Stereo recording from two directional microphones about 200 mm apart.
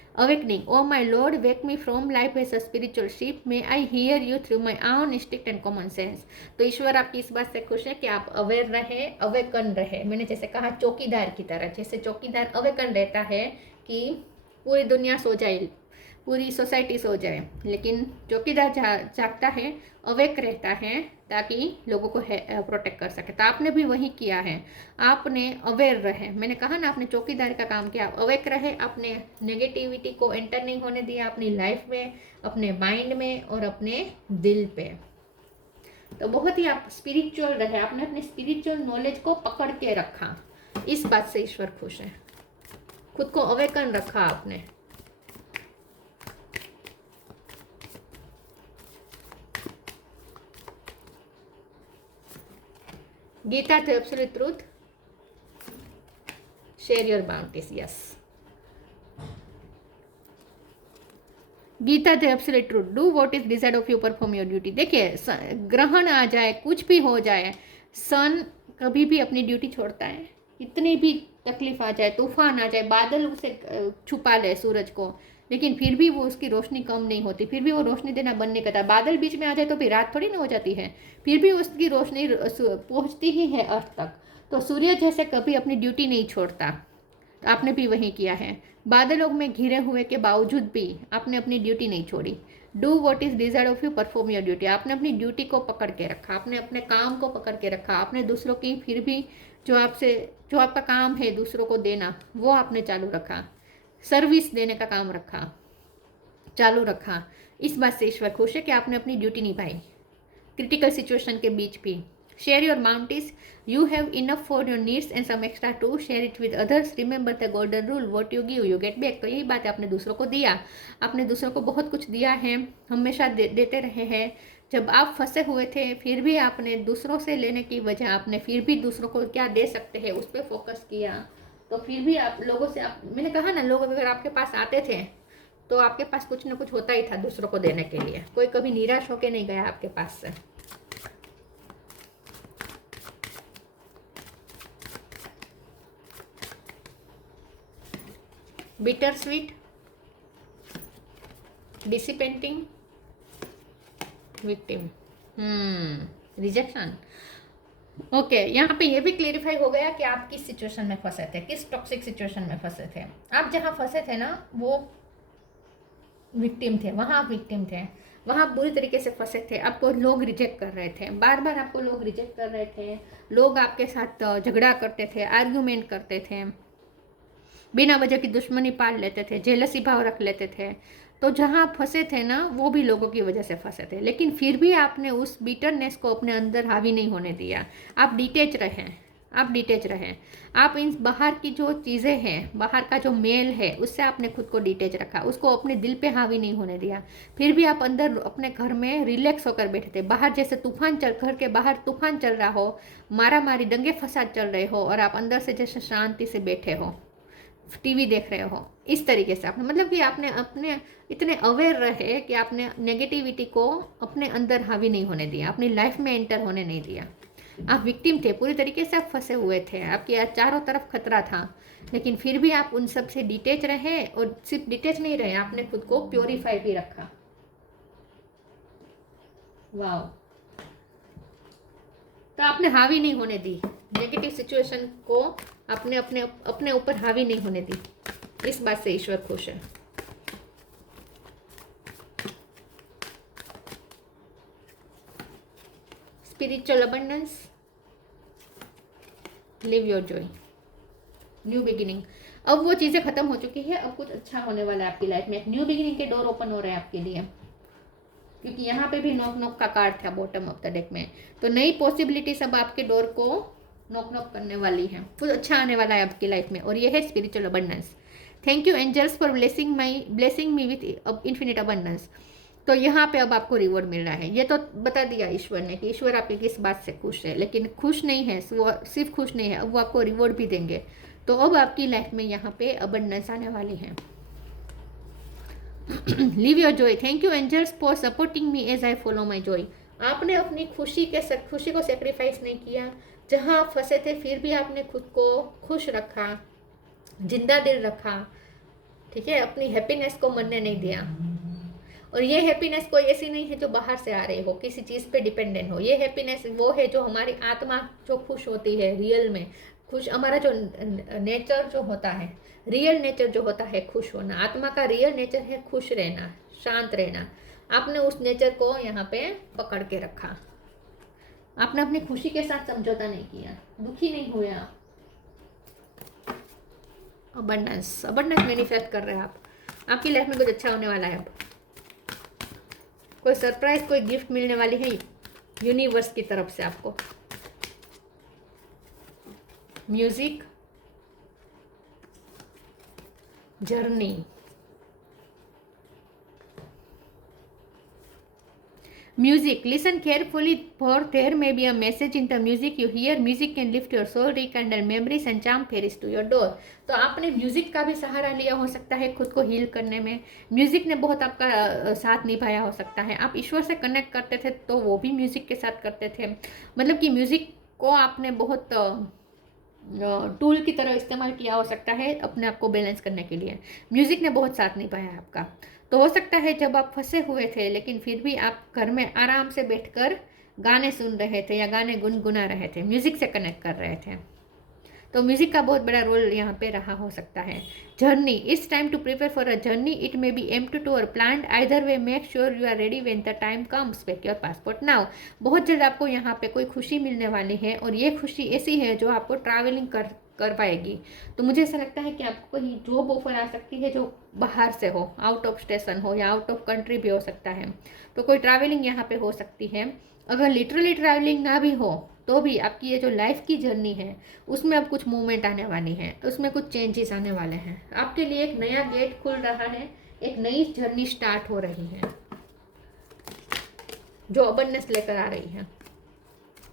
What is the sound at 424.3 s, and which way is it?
A woman's voice, 50° right (ahead or behind).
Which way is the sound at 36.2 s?
50° right (ahead or behind).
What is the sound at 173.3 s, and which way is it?
A woman's voice, 50° right (ahead or behind).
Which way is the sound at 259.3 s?
45° right (ahead or behind).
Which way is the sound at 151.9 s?
55° right (ahead or behind).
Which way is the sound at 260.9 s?
45° right (ahead or behind).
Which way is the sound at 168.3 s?
50° right (ahead or behind).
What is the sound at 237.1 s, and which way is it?
A woman's voice, 50° right (ahead or behind).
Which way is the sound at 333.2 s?
50° right (ahead or behind).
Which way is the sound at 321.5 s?
50° right (ahead or behind).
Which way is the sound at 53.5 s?
55° right (ahead or behind).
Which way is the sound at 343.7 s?
55° right (ahead or behind).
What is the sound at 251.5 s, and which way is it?
A woman's voice, 50° right (ahead or behind).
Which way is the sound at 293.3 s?
50° right (ahead or behind).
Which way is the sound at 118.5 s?
50° right (ahead or behind).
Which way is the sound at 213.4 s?
55° right (ahead or behind).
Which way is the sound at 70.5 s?
35° right (ahead or behind).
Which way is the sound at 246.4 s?
55° right (ahead or behind).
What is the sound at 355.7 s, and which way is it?
A woman's voice, 55° right (ahead or behind).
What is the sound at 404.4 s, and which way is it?
A woman's voice, 50° right (ahead or behind).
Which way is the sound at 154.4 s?
55° right (ahead or behind).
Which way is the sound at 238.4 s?
45° right (ahead or behind).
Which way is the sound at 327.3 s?
55° right (ahead or behind).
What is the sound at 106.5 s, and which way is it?
A woman's voice, 50° right (ahead or behind).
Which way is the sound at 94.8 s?
50° right (ahead or behind).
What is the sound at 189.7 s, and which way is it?
A woman's voice, 50° right (ahead or behind).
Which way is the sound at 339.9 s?
55° right (ahead or behind).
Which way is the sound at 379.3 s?
40° right (ahead or behind).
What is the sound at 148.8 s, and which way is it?
Speech, 55° right (ahead or behind).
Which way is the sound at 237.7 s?
Centre (ahead or behind).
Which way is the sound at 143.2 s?
5° left (ahead or behind).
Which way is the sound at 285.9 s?
55° right (ahead or behind).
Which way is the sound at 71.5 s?
30° right (ahead or behind).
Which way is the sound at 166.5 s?
40° right (ahead or behind).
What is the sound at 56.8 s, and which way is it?
A woman's voice, 50° right (ahead or behind).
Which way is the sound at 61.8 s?
50° right (ahead or behind).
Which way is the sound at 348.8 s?
50° right (ahead or behind).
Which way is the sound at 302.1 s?
50° right (ahead or behind).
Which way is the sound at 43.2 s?
45° right (ahead or behind).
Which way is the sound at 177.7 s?
55° right (ahead or behind).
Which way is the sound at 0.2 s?
50° right (ahead or behind).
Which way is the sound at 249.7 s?
55° right (ahead or behind).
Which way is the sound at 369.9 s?
40° right (ahead or behind).